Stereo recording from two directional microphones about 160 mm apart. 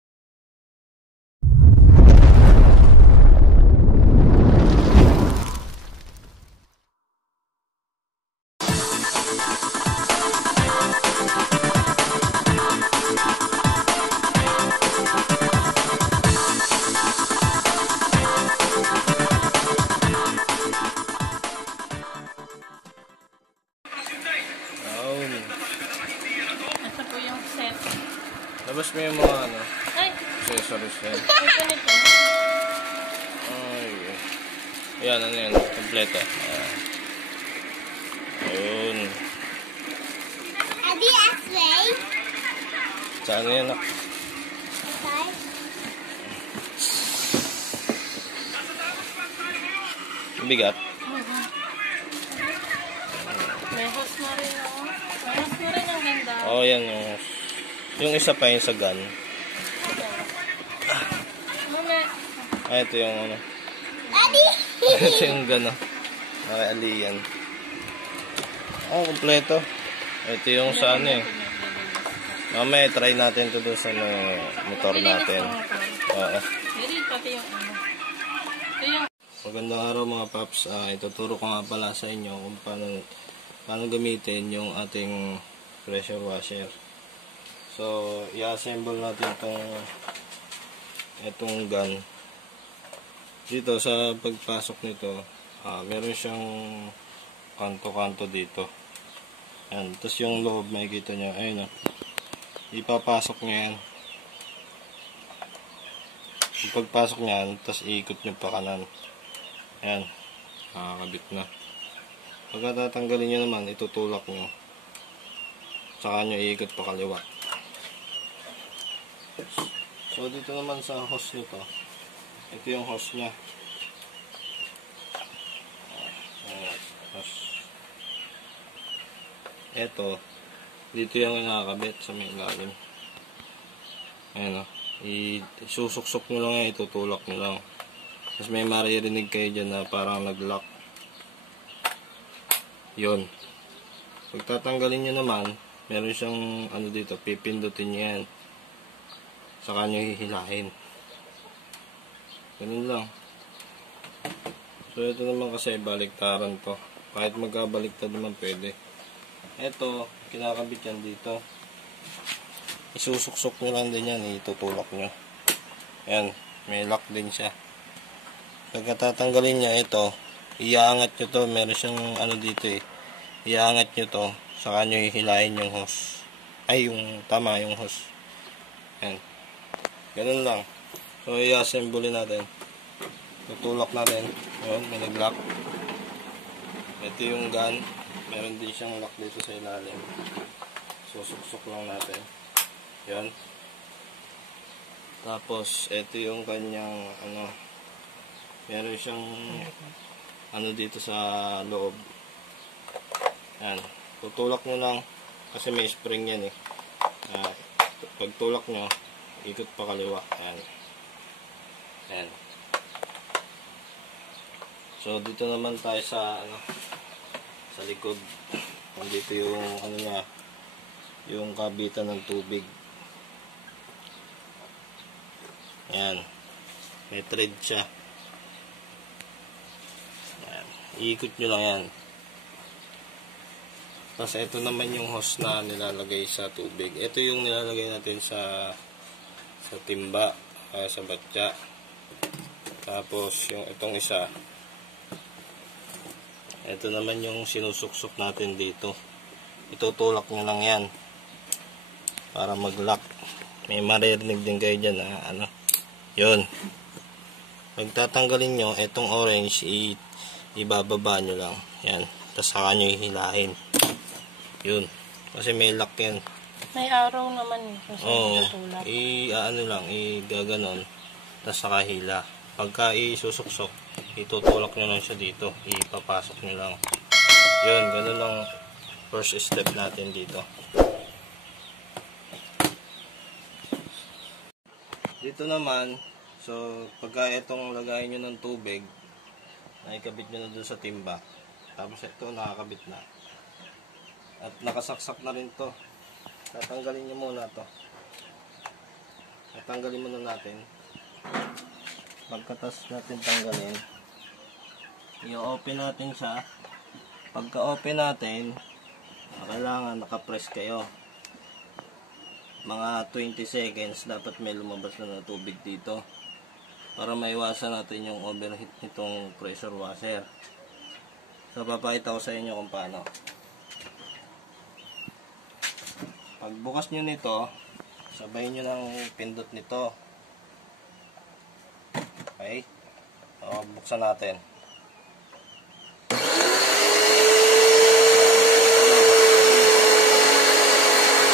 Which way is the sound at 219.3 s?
20° left (ahead or behind).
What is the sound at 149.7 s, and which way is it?
Speech, 50° left (ahead or behind).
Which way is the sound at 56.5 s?
10° left (ahead or behind).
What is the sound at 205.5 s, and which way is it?
Speech, 50° left (ahead or behind).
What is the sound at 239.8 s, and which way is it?
Speech, 50° left (ahead or behind).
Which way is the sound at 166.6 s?
25° left (ahead or behind).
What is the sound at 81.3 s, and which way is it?
Speech, 40° left (ahead or behind).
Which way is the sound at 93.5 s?
50° left (ahead or behind).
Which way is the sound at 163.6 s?
30° left (ahead or behind).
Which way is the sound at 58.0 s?
10° left (ahead or behind).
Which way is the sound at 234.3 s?
20° left (ahead or behind).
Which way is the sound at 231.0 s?
40° left (ahead or behind).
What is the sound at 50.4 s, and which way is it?
Speech, 5° left (ahead or behind).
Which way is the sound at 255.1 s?
5° left (ahead or behind).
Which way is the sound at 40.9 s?
55° right (ahead or behind).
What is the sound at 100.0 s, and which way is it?
Speech, 60° left (ahead or behind).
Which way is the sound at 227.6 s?
55° left (ahead or behind).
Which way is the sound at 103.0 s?
50° left (ahead or behind).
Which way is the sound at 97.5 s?
30° left (ahead or behind).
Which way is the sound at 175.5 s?
10° left (ahead or behind).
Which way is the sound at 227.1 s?
50° left (ahead or behind).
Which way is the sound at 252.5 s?
20° left (ahead or behind).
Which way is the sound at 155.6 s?
45° left (ahead or behind).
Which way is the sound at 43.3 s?
15° left (ahead or behind).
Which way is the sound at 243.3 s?
50° left (ahead or behind).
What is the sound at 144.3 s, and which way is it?
Speech, 50° left (ahead or behind).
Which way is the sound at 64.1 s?
25° right (ahead or behind).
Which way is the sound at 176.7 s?
25° left (ahead or behind).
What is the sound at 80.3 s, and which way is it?
Speech, 60° left (ahead or behind).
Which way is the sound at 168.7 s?
35° left (ahead or behind).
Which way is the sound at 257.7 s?
25° left (ahead or behind).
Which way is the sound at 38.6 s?
Centre (ahead or behind).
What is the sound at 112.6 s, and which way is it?
Speech, 55° left (ahead or behind).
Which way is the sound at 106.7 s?
50° left (ahead or behind).